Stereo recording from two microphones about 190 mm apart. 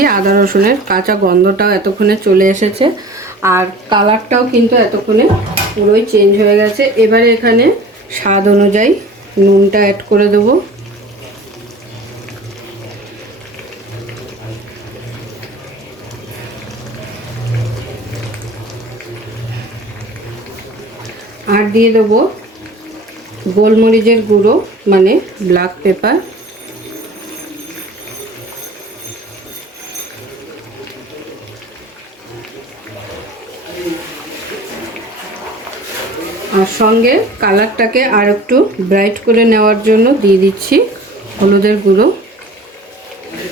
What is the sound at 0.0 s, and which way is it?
Speech, 50° right (ahead or behind).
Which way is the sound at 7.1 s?
55° right (ahead or behind).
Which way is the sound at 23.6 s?
50° right (ahead or behind).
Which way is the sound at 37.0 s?
55° right (ahead or behind).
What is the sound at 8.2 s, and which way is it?
Speech, 40° right (ahead or behind).